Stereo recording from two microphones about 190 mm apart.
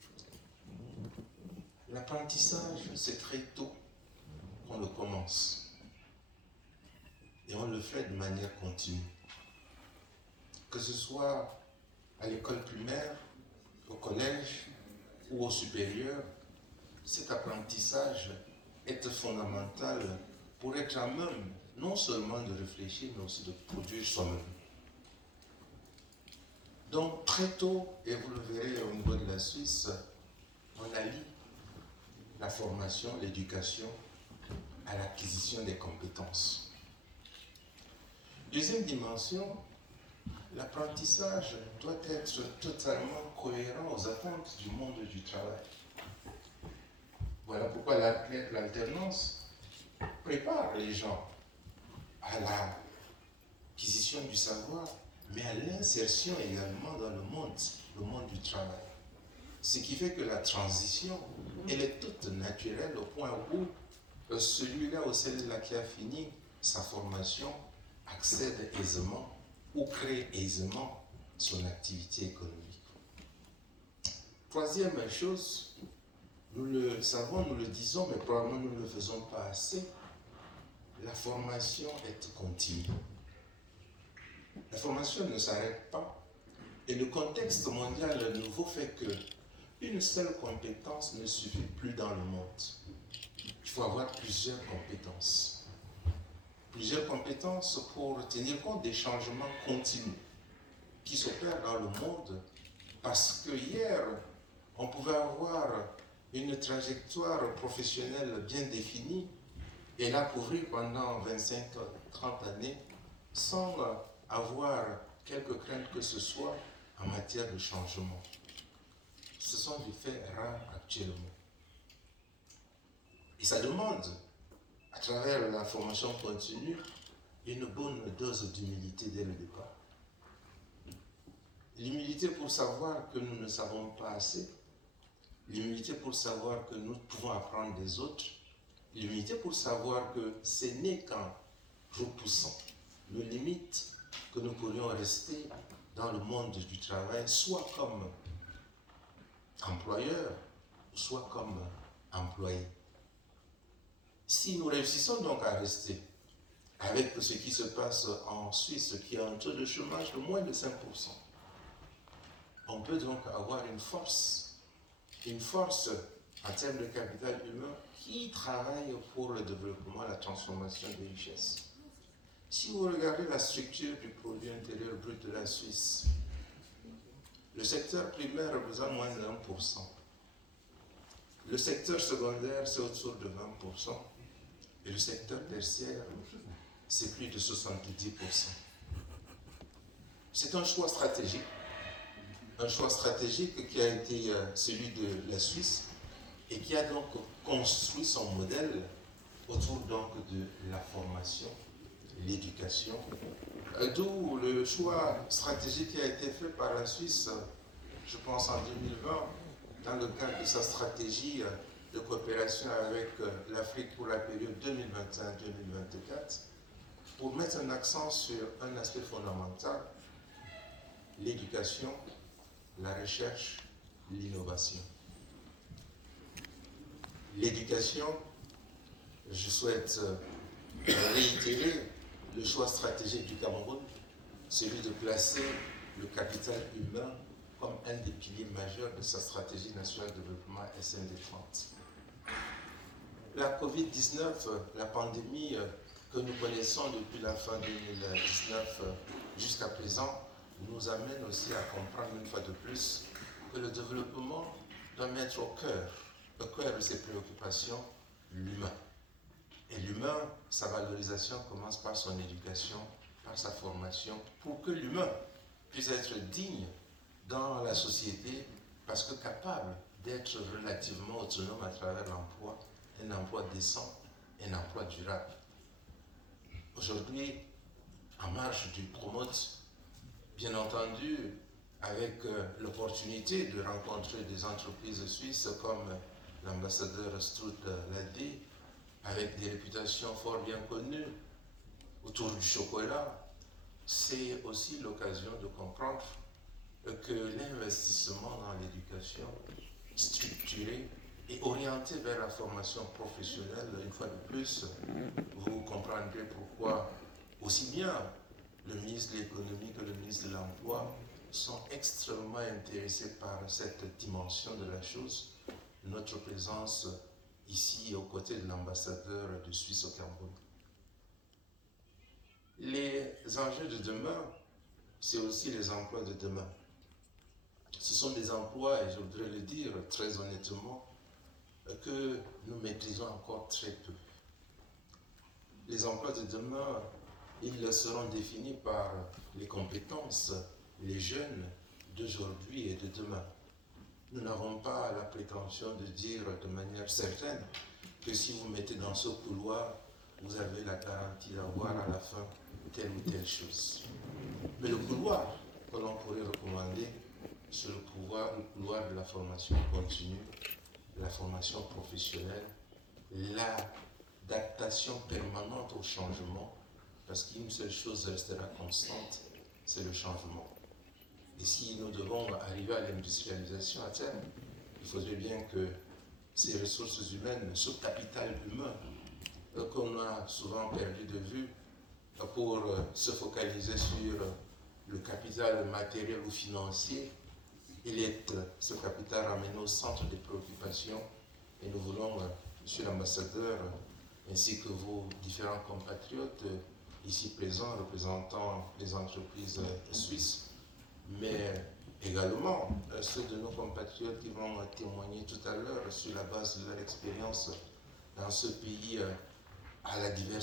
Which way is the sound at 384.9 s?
25° left (ahead or behind).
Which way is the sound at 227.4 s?
25° left (ahead or behind).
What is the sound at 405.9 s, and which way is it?
A man's voice, 25° left (ahead or behind).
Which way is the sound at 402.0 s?
30° left (ahead or behind).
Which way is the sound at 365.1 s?
25° left (ahead or behind).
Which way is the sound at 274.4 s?
30° left (ahead or behind).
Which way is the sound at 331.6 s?
25° left (ahead or behind).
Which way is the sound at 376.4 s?
25° left (ahead or behind).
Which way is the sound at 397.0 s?
25° left (ahead or behind).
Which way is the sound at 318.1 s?
25° left (ahead or behind).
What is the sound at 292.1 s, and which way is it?
A man's voice, 25° left (ahead or behind).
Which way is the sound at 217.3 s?
25° left (ahead or behind).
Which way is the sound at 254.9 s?
25° left (ahead or behind).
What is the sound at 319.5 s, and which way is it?
A man's voice, 25° left (ahead or behind).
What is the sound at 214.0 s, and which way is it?
A man's voice, 25° left (ahead or behind).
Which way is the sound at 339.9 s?
25° left (ahead or behind).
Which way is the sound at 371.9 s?
25° left (ahead or behind).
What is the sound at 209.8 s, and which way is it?
A man's voice, 25° left (ahead or behind).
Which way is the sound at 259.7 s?
25° left (ahead or behind).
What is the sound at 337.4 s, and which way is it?
A man's voice, 25° left (ahead or behind).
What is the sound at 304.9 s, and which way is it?
Speech, 65° left (ahead or behind).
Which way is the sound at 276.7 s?
25° left (ahead or behind).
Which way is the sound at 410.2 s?
25° left (ahead or behind).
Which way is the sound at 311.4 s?
25° left (ahead or behind).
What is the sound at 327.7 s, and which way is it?
A man's voice, 25° left (ahead or behind).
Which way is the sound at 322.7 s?
25° left (ahead or behind).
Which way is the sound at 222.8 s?
25° left (ahead or behind).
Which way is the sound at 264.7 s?
25° left (ahead or behind).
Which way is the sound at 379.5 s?
25° left (ahead or behind).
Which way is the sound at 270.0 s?
25° left (ahead or behind).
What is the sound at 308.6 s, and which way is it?
A man's voice, 25° left (ahead or behind).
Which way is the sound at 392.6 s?
25° left (ahead or behind).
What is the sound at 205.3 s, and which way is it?
A man's voice, 25° left (ahead or behind).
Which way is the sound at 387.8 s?
25° left (ahead or behind).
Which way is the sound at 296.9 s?
25° left (ahead or behind).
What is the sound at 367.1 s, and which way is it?
Speech, 25° left (ahead or behind).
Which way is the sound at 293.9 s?
25° left (ahead or behind).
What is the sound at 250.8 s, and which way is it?
A man's voice, 25° left (ahead or behind).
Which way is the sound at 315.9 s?
25° left (ahead or behind).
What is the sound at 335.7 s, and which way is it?
A man's voice, 25° left (ahead or behind).